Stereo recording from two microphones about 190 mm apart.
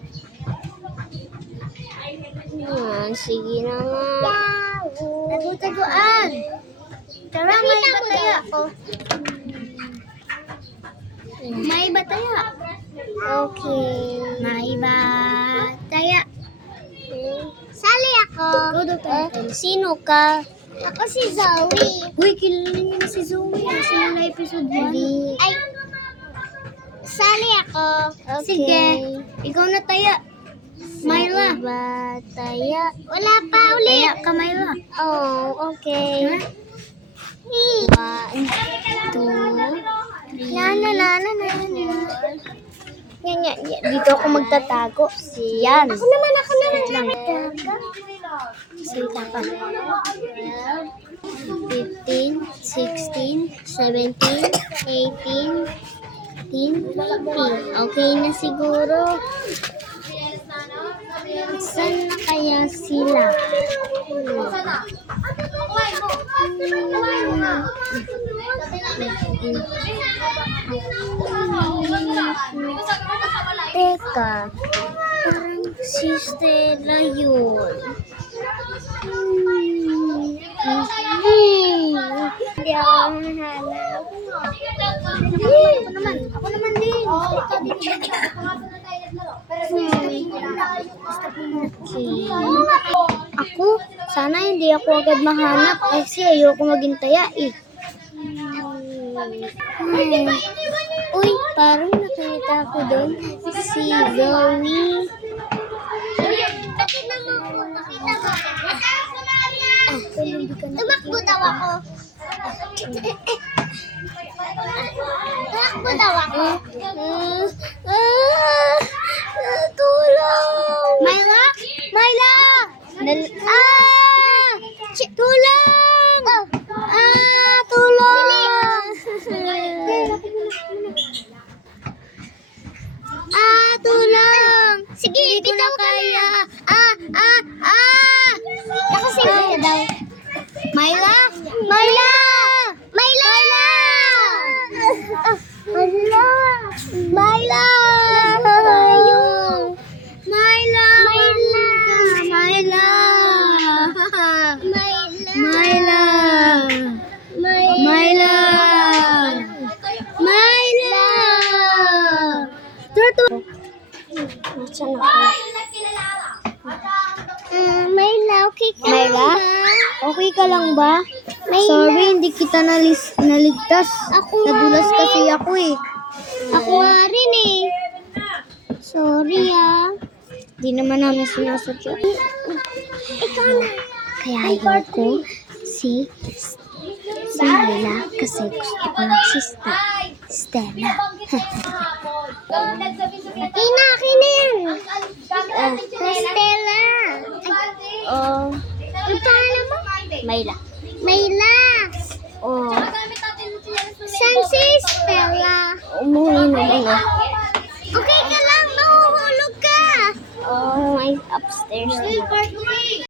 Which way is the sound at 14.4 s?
65° left (ahead or behind).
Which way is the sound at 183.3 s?
40° left (ahead or behind).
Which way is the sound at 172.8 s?
25° left (ahead or behind).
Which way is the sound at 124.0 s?
30° left (ahead or behind).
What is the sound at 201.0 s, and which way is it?
A child's voice, 50° left (ahead or behind).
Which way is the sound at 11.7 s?
50° left (ahead or behind).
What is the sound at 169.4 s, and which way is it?
Babbling, 45° left (ahead or behind).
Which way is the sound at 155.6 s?
40° left (ahead or behind).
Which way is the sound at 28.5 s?
50° left (ahead or behind).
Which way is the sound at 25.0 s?
5° left (ahead or behind).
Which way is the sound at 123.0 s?
10° left (ahead or behind).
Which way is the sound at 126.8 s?
55° left (ahead or behind).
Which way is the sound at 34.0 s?
60° left (ahead or behind).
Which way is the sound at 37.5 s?
5° right (ahead or behind).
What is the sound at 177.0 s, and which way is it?
Child singing, 40° left (ahead or behind).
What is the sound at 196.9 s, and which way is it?
Children playing, 45° left (ahead or behind).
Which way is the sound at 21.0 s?
25° left (ahead or behind).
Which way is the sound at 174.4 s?
5° left (ahead or behind).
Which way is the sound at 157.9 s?
30° left (ahead or behind).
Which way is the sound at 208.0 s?
60° left (ahead or behind).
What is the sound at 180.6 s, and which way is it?
A child's voice, 5° right (ahead or behind).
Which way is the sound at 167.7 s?
40° left (ahead or behind).